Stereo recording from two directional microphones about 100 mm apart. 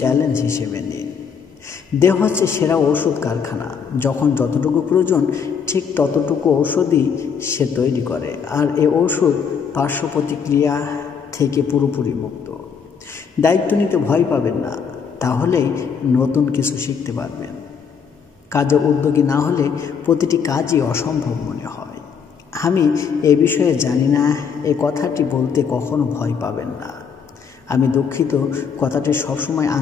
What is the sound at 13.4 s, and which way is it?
A man's voice, 25° left (ahead or behind).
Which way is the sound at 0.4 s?
30° left (ahead or behind).